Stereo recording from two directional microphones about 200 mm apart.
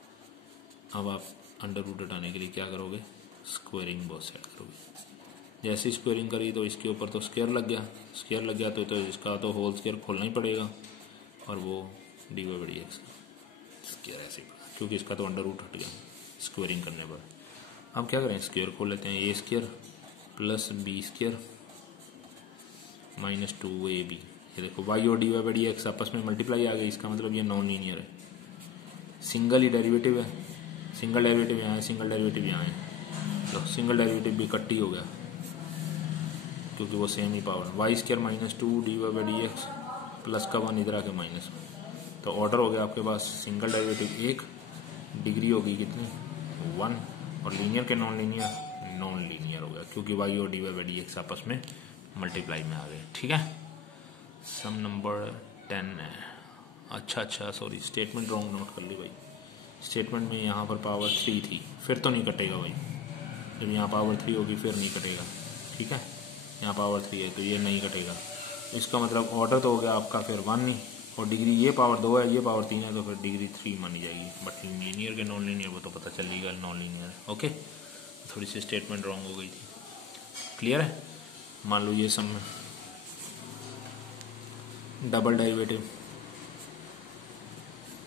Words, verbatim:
अब आप under root हटाने के लिए क्या करोगे, स्क्वायरिंग बोथ साइड करोगे। जैसे स्क्वायरिंग करी तो इसके ऊपर तो स्क्वायर लग गया, स्क्वायर लग गया तो, तो इसका तो होल स्क्वायर खोलना ही पड़ेगा और वो डी वाई बड़ी एक्स स्क्वायर ऐसे पड़ा, क्योंकि इसका तो अंडर रूट हट गया स्क्वायरिंग करने पर। हम क्या करें, स्क्वायर खोल लेते हैं, ए square plus B square minus two A B. ये देखो वाई और डी वाई बड़ी एक्स आपस में मल्टीप्लाई आ गई, इसका मतलब ये नॉन लीनियर है, सिंगल ही डेरिवेटिव है, सिंगल डेरिवेटिव यहाँ है, सिंगल डेरिवेटिव यहाँ है, तो सिंगल डेरिवेटिव भी इकट्ठी हो गया क्योंकि वो same he power. Y square minus two D Y by D x plus का वन इधर आके माइनस में, तो ऑर्डर हो गया आपके पास सिंगल डेरिवेटिव एक, डिग्री होगी कितनी वन, और लीनियर के नॉन लीनियर नॉन लीनियर हो गया क्योंकि वाई और D Y by D x आपस में मल्टीप्लाई में आ गए। ठीक है, सम नंबर टेन है। अच्छा अच्छा सॉरी स्टेटमेंट रॉन्ग नोट कर ली भाई, स्टेटमेंट में यहाँ पर पावर थ्री थी, फिर तो नहीं कटेगा भाई, जब यहाँ पावर थ्री होगी फिर नहीं कटेगा। ठीक है, यहाँ पावर थ्री है तो ये नहीं कटेगा, इसका मतलब ऑर्डर तो हो गया आपका फिर वन ही, और डिग्री ये पावर दो है, ये पावर तीन है, तो फिर डिग्री थ्री मानी जाएगी। बट लीनियर के नॉन लीनियर वो तो पता चलेगा नॉन लीनियर। ओके, थोड़ी सी स्टेटमेंट रॉन्ग हो गई थी। क्लियर है, मान लो ये सम में डबल डेरिवेटिव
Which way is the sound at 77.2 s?
5° right (ahead or behind).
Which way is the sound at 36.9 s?
20° left (ahead or behind).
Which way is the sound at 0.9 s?
25° left (ahead or behind).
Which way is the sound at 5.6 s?
25° left (ahead or behind).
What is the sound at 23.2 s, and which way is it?
A man's voice, 20° left (ahead or behind).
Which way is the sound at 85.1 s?
20° left (ahead or behind).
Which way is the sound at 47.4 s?
20° left (ahead or behind).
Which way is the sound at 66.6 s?
20° left (ahead or behind).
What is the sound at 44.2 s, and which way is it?
A man's voice, 20° left (ahead or behind).